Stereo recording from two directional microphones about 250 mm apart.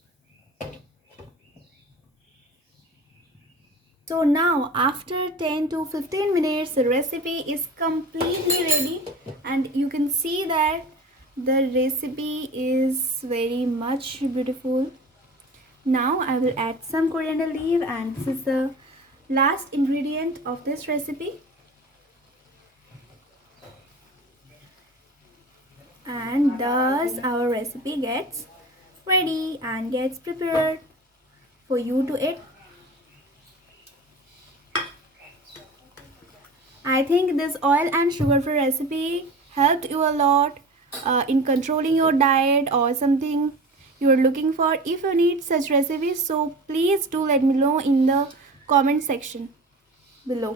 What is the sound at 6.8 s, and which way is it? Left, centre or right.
A woman's voice, right.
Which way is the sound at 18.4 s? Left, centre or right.
Centre.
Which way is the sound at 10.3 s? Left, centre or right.
Centre.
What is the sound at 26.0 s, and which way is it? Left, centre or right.
A woman's voice, centre.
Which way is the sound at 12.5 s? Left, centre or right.
Right.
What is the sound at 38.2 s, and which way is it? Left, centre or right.
A woman's voice, right.